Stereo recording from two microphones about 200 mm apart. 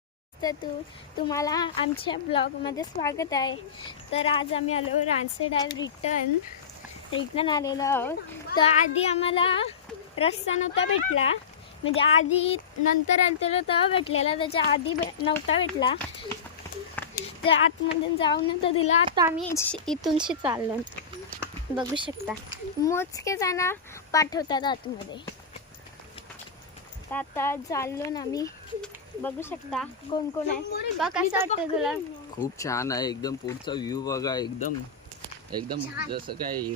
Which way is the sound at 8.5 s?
30° left (ahead or behind).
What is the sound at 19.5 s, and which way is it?
Speech, 15° left (ahead or behind).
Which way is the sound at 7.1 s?
25° left (ahead or behind).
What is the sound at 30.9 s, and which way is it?
Speech, 5° right (ahead or behind).